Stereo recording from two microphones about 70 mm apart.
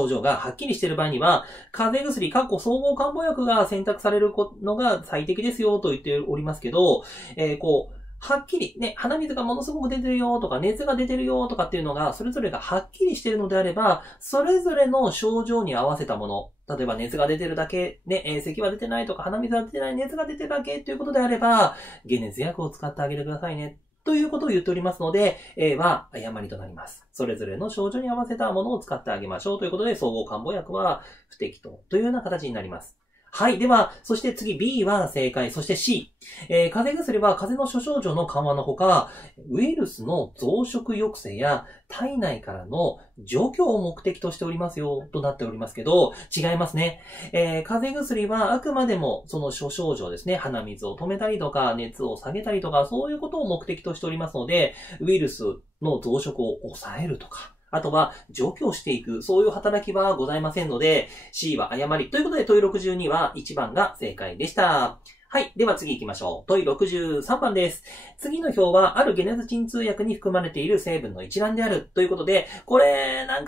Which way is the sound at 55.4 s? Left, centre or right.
Left.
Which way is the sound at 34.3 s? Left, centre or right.
Left.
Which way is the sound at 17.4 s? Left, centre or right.
Left.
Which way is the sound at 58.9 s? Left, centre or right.
Left.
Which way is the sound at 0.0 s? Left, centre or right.
Left.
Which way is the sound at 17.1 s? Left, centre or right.
Left.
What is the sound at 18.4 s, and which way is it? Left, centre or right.
Speech, left.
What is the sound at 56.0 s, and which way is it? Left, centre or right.
Speech, left.